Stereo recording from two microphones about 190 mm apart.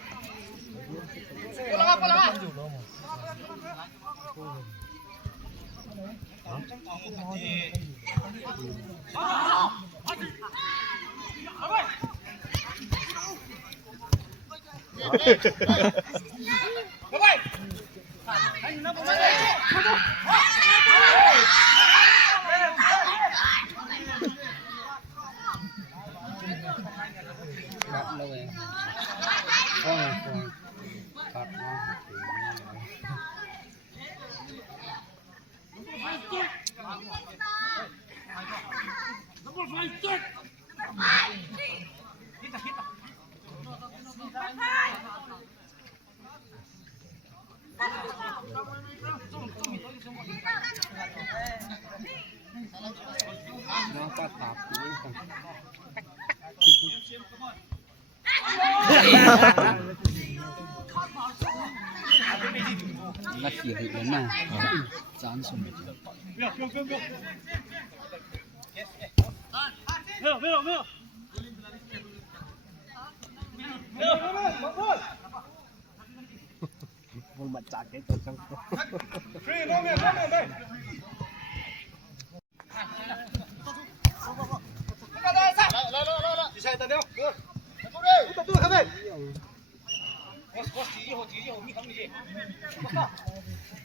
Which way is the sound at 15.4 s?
20° left (ahead or behind).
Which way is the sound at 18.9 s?
30° right (ahead or behind).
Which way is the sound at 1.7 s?
50° left (ahead or behind).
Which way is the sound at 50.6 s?
65° right (ahead or behind).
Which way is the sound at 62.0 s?
5° left (ahead or behind).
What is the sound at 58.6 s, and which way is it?
Speech, 60° right (ahead or behind).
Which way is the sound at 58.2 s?
60° right (ahead or behind).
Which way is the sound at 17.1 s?
50° left (ahead or behind).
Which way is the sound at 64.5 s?
10° left (ahead or behind).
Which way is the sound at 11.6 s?
15° right (ahead or behind).